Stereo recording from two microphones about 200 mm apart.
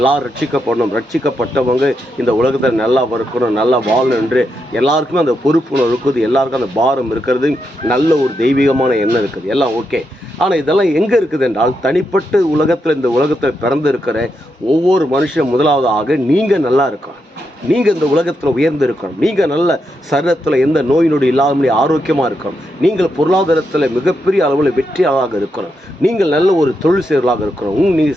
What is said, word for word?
எல்லாம் ரட்சிக்கப்படணும், ரட்சிக்கப்பட்டவங்க இந்த உலகத்தில் நல்லா இருக்கணும், நல்லா வாழணும் என்று எல்லாருக்குமே அந்த பொறுப்புணர்வு இருக்குது, எல்லாருக்கும் அந்த பாரம் இருக்கிறது, நல்ல ஒரு தெய்வீகமான எண்ணம் இருக்குது, எல்லாம் ஓகே. ஆனால் இதெல்லாம் எங்கே இருக்குது என்றால் தனிப்பட்ட உலகத்தில் இந்த உலகத்தில் பிறந்து இருக்கிற ஒவ்வொரு மனுஷன் முதலாவதாக நீங்கள் நல்லா இருக்கணும், நீங்கள் இந்த உலகத்தில் உயர்ந்து இருக்கணும், நீங்கள் நல்ல சரீரத்தில் எந்த நோய் நொடி இல்லாமல் ஆரோக்கியமாக இருக்கணும், நீங்கள் பொருளாதாரத்தில் மிகப்பெரிய அளவில் வெற்றியாளராக இருக்கணும், நீங்கள் நல்ல ஒரு தொழில் செய்வர்களாக இருக்கணும், நீங்கள்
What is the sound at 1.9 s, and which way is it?
Speech, 5° left (ahead or behind).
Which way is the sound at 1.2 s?
55° right (ahead or behind).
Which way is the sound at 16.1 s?
Centre (ahead or behind).